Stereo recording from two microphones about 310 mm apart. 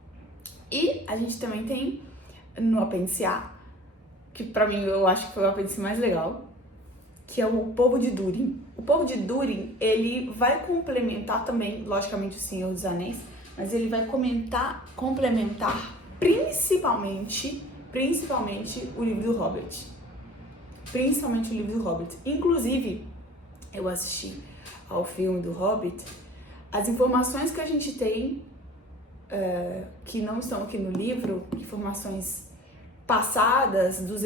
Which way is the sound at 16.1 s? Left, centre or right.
Centre.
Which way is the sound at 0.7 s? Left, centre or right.
Centre.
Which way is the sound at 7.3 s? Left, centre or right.
Centre.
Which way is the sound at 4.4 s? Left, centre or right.
Centre.